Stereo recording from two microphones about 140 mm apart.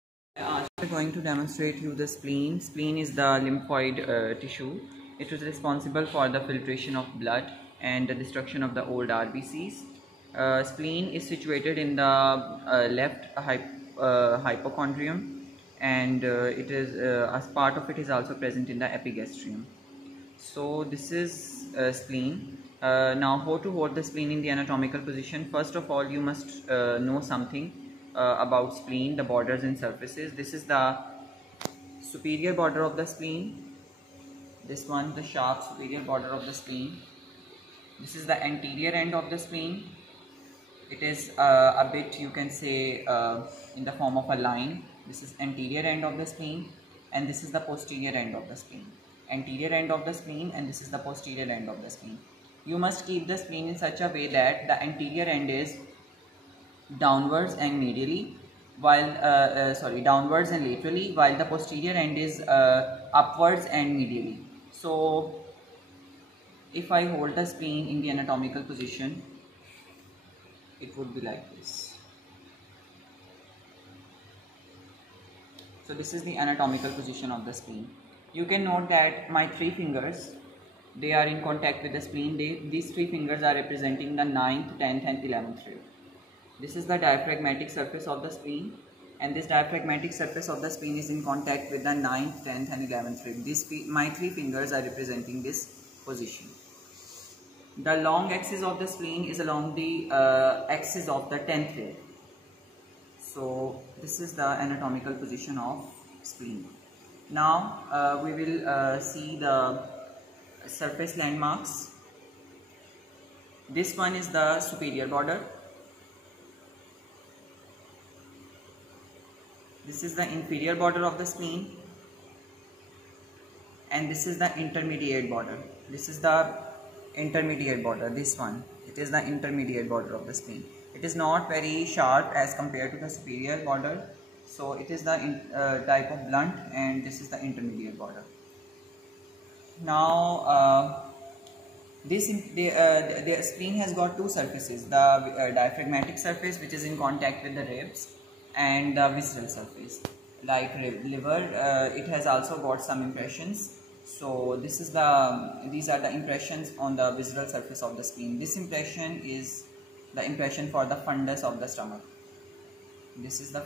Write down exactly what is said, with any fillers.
I'm going to demonstrate you the spleen. Spleen is the lymphoid uh, tissue. It is responsible for the filtration of blood and the destruction of the old R B Cs. Uh, spleen is situated in the uh, left hyp uh, hypochondrium, and uh, it is uh, as part of it is also present in the epigastrium. So this is uh, spleen. Uh, now, how to hold the spleen in the anatomical position? First of all, you must uh, know something uh, about spleen, the borders and surfaces. This is the superior border of the spleen. This one, the sharp superior border of the spleen. This is the anterior end of the spleen. It is uh, a bit, you can say, uh, in the form of a line. This is anterior end of the spleen, and this is the posterior end of the spleen. Anterior end of the spleen, and this is the posterior end of the spleen. You must keep the spleen in such a way that the anterior end is downwards and medially, while uh, uh, sorry downwards and laterally, while the posterior end is uh, upwards and medially. So if I hold the spleen in the anatomical position, it would be like this. So this is the anatomical position of the spleen. You can note that my three fingers, they are in contact with the spleen. They, these three fingers are representing the ninth, tenth and eleventh rib. This is the diaphragmatic surface of the spleen, and this diaphragmatic surface of the spleen is in contact with the ninth, tenth and eleventh rib. These, my three fingers are representing this position. The long axis of the spleen is along the uh, axis of the tenth rib. So this is the anatomical position of spleen. Now uh, we will uh, see the surface landmarks. This one is the superior border. This is the inferior border of the spleen, and this is the intermediate border. This is the intermediate border, this one. It is the intermediate border of the spleen. It is not very sharp as compared to the superior border, so it is the in, uh, type of blunt, and this is the intermediate border. Now uh, this the, uh, the spleen has got two surfaces, the uh, diaphragmatic surface, which is in contact with the ribs, and the visceral surface. Like liver, uh, it has also got some impressions. So this is the these are the impressions on the visceral surface of the spleen. This impression is the impression for the fundus of the stomach. This is the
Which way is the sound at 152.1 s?
65° right (ahead or behind).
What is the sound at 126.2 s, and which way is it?
A man's voice, 30° right (ahead or behind).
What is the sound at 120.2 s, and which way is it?
A woman's voice, 35° right (ahead or behind).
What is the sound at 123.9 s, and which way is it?
A woman's voice, 30° right (ahead or behind).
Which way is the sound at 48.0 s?
30° right (ahead or behind).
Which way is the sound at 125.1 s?
20° right (ahead or behind).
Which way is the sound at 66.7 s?
30° right (ahead or behind).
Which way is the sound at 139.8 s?
25° right (ahead or behind).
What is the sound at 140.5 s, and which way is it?
Mantra, 35° right (ahead or behind).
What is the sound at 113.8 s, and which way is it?
A woman's voice, 45° right (ahead or behind).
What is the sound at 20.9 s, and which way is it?
Speech, 15° right (ahead or behind).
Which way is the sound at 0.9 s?
25° right (ahead or behind).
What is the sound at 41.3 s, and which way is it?
Speech, 25° right (ahead or behind).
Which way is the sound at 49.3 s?
30° right (ahead or behind).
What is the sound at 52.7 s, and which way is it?
Speech, 30° right (ahead or behind).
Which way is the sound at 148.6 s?
30° right (ahead or behind).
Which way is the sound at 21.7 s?
5° right (ahead or behind).